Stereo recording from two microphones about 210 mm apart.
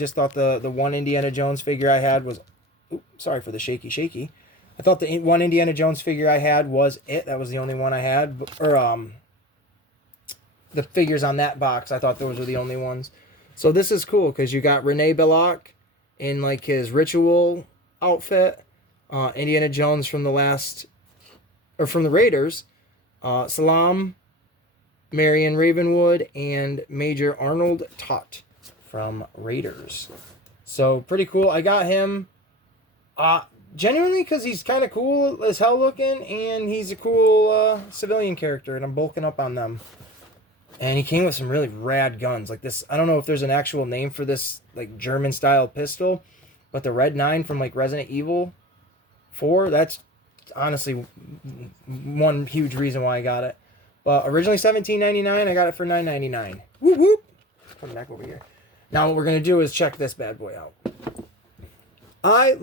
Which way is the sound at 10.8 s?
40° left (ahead or behind).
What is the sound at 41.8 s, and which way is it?
Speech, 45° left (ahead or behind).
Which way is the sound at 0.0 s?
40° left (ahead or behind).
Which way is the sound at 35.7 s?
45° left (ahead or behind).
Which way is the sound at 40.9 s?
45° left (ahead or behind).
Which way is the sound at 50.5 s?
45° left (ahead or behind).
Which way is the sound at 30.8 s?
45° left (ahead or behind).